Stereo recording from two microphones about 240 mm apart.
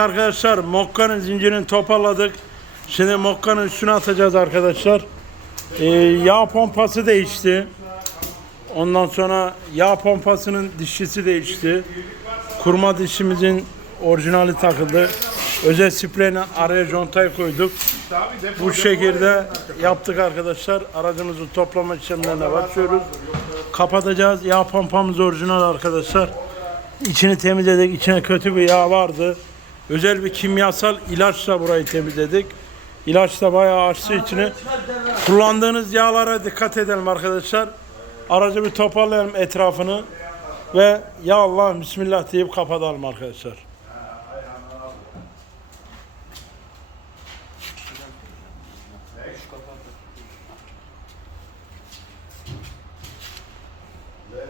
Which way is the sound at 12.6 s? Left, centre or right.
Centre.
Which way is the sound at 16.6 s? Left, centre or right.
Right.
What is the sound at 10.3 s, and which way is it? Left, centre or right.
Speech, centre.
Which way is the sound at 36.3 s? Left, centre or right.
Centre.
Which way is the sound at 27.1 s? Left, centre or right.
Centre.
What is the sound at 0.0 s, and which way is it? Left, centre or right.
A man's voice, centre.